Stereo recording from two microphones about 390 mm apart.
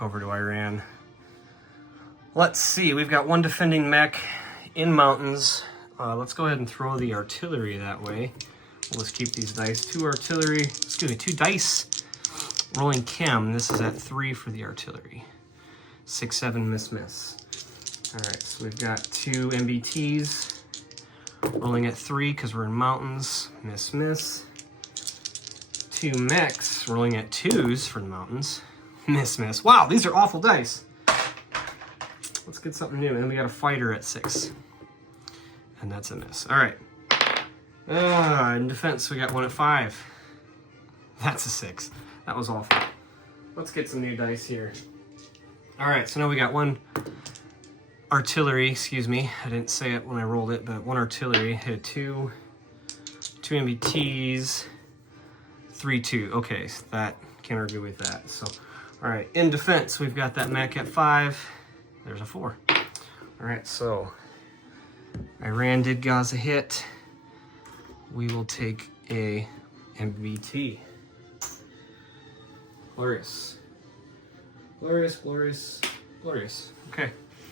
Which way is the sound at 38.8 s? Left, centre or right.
Centre.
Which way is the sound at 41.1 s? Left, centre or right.
Centre.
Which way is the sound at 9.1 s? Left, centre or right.
Right.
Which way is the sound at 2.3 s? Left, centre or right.
Centre.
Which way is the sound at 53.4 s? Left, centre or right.
Centre.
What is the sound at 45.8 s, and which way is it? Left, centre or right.
Speech, centre.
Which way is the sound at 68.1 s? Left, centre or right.
Centre.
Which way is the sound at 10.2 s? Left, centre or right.
Centre.